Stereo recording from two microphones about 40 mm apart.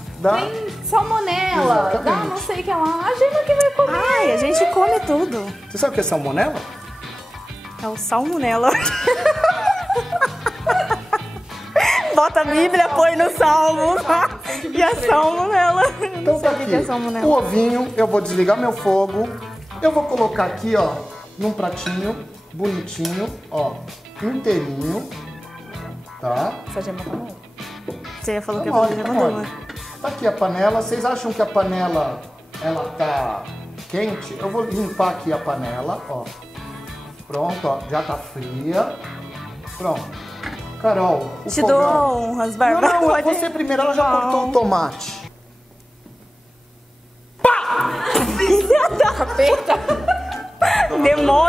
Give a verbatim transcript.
Dá. Tem salmonela, exatamente. Dá não sei o que lá. A Gema que vai comer. Ai, a gente come tudo. Você sabe o que é salmonela? É o salmonela. Bota a Bíblia, põe no salmo e a salmonela. Então tá aqui, é salmonela. O ovinho, eu vou desligar meu fogo. Eu vou colocar aqui, ó, num pratinho bonitinho, ó, inteirinho, tá? Essa Gema tá mole. Você falou tá que mole, eu vou tá mole. Tá aqui a panela. Vocês acham que a panela, ela tá quente? Eu vou limpar aqui a panela, ó. Pronto, ó, já tá fria. Pronto. Carol, o Te fogão... dou honras, Bárbara. Não, não, pode... você primeiro, ela já não. cortou o tomate. Pá! Capeta! Demônio!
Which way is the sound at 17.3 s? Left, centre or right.
Centre.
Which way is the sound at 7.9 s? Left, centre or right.
Centre.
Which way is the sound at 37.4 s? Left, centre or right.
Centre.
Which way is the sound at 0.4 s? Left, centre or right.
Centre.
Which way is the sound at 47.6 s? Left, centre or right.
Centre.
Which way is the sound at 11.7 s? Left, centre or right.
Centre.